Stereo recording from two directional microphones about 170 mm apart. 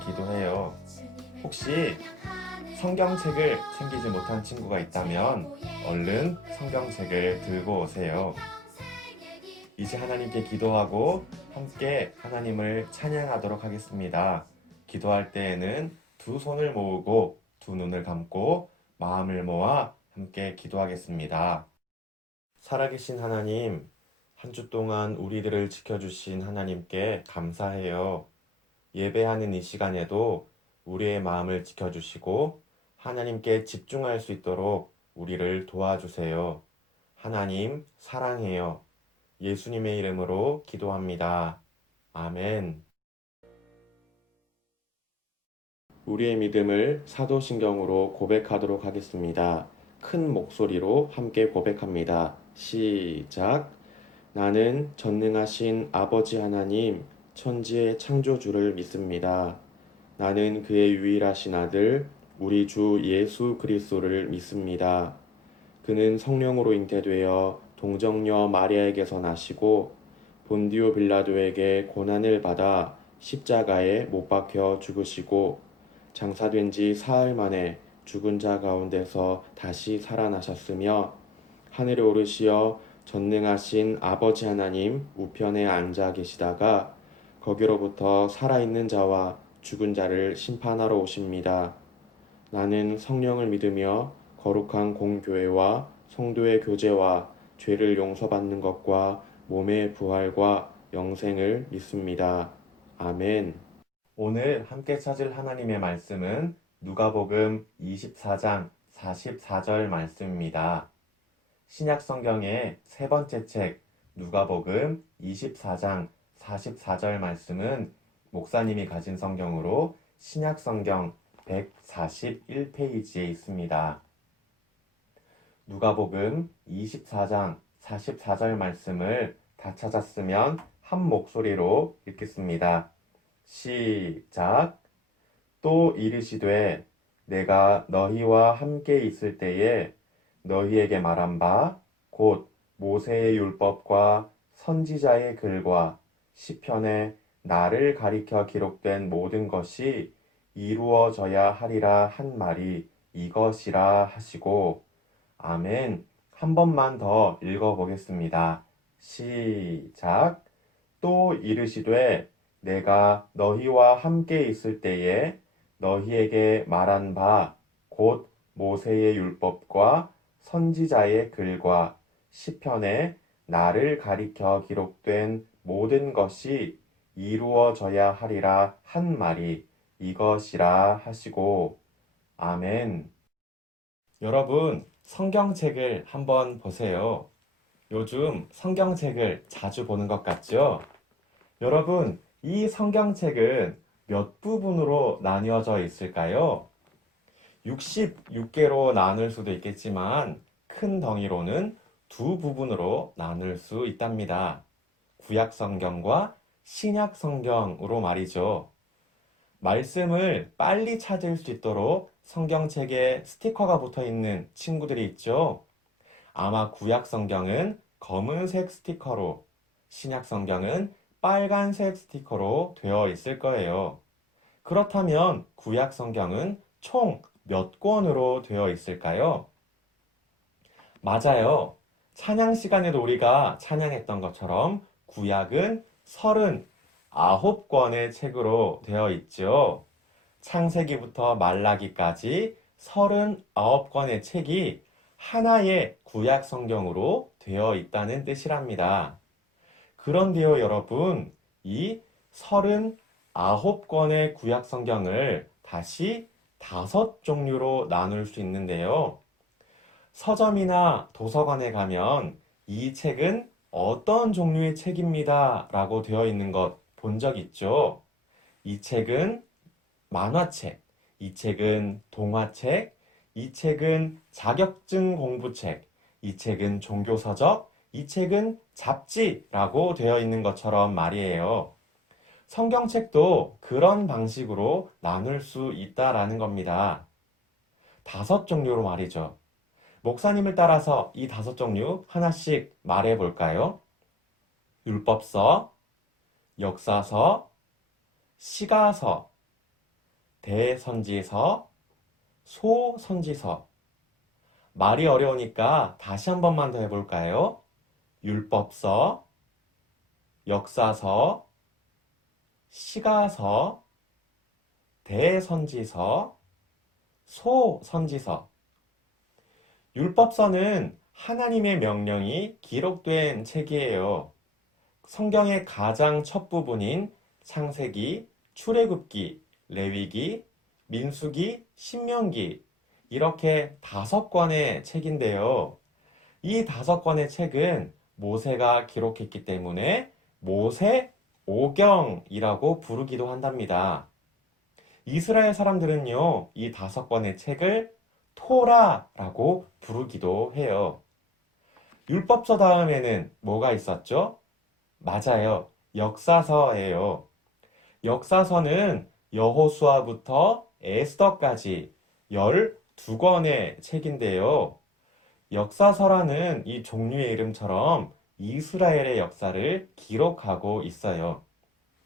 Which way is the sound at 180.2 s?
35° left (ahead or behind).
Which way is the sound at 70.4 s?
45° left (ahead or behind).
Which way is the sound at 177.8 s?
30° left (ahead or behind).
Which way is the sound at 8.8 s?
Centre (ahead or behind).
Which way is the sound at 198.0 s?
30° left (ahead or behind).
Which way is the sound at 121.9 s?
45° left (ahead or behind).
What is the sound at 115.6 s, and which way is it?
Speech, 45° left (ahead or behind).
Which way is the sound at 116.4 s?
50° left (ahead or behind).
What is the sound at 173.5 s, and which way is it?
Speech, 35° left (ahead or behind).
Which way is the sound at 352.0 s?
45° left (ahead or behind).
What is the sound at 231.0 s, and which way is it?
Speech, 40° left (ahead or behind).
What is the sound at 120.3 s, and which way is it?
Speech, 55° left (ahead or behind).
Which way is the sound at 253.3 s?
40° left (ahead or behind).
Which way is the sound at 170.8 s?
35° left (ahead or behind).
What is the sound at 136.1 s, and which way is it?
Speech, 30° left (ahead or behind).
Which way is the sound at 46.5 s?
40° left (ahead or behind).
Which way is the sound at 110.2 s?
60° left (ahead or behind).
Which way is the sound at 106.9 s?
60° left (ahead or behind).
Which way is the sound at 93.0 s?
45° left (ahead or behind).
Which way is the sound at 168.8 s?
50° left (ahead or behind).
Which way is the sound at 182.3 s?
35° left (ahead or behind).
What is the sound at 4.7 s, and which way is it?
Speech, 50° left (ahead or behind).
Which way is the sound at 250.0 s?
40° left (ahead or behind).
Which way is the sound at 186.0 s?
40° left (ahead or behind).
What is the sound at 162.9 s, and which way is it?
Speech, 35° left (ahead or behind).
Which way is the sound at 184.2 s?
40° left (ahead or behind).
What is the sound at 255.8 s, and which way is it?
Speech, 45° left (ahead or behind).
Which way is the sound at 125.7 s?
45° left (ahead or behind).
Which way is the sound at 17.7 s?
50° left (ahead or behind).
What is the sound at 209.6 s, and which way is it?
Speech, 40° left (ahead or behind).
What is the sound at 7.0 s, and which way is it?
Speech, 45° left (ahead or behind).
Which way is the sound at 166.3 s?
30° left (ahead or behind).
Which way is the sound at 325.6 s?
45° left (ahead or behind).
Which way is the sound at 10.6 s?
50° left (ahead or behind).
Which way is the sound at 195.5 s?
45° left (ahead or behind).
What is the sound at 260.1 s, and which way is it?
Speech, 40° left (ahead or behind).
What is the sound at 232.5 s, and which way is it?
Speech, 40° left (ahead or behind).